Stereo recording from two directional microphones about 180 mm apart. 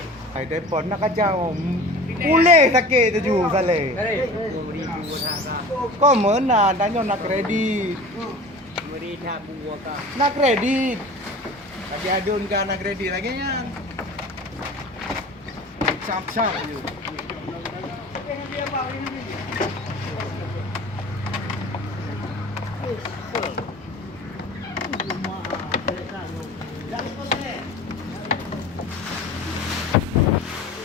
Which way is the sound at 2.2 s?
55° right (ahead or behind).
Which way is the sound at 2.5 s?
35° right (ahead or behind).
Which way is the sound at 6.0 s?
40° right (ahead or behind).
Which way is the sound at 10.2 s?
35° right (ahead or behind).